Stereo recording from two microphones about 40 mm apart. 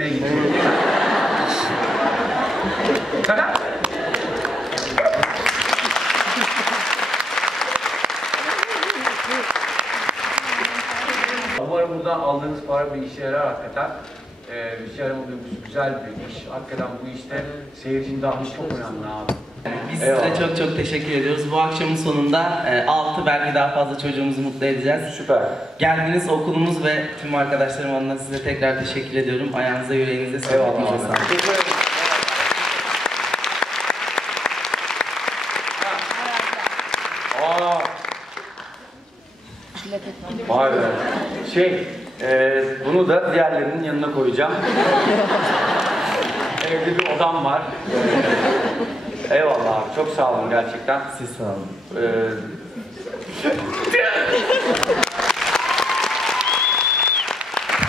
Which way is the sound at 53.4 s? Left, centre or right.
Centre.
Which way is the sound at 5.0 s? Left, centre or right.
Left.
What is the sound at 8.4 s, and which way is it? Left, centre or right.
Applause, centre.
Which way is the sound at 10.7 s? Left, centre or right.
Centre.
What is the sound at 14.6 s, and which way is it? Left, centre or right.
A man's voice, centre.